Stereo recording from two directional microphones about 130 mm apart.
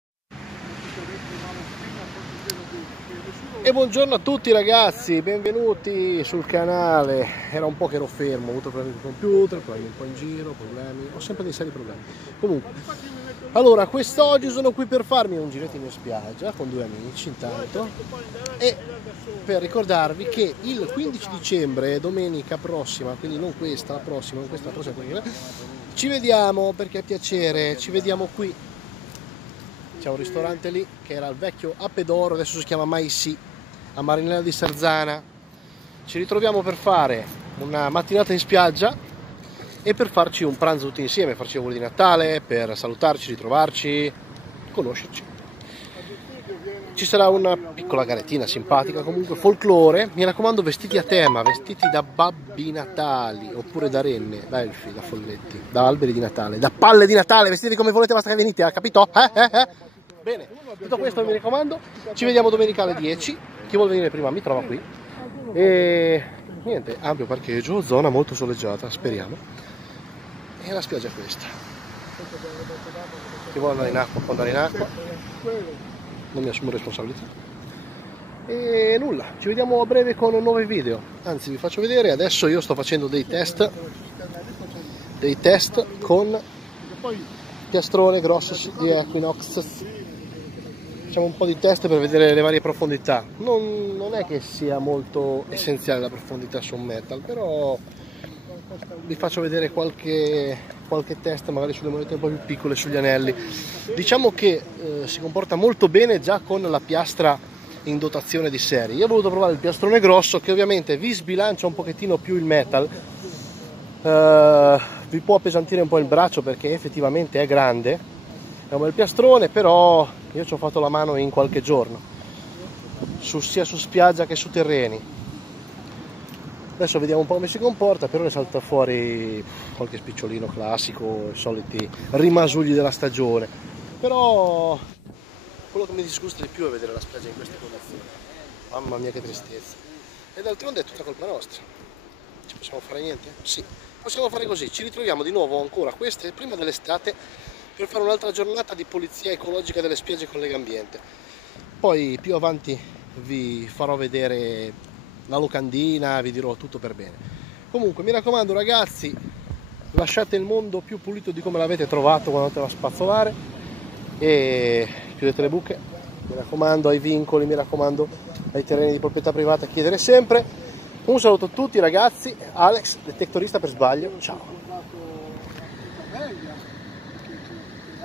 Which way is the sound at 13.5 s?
15° left (ahead or behind).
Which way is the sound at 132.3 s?
25° left (ahead or behind).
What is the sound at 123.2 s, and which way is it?
Speech, 10° left (ahead or behind).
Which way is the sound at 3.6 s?
20° left (ahead or behind).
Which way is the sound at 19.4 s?
15° left (ahead or behind).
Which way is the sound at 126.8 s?
20° left (ahead or behind).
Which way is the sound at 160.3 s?
5° left (ahead or behind).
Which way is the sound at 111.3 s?
10° left (ahead or behind).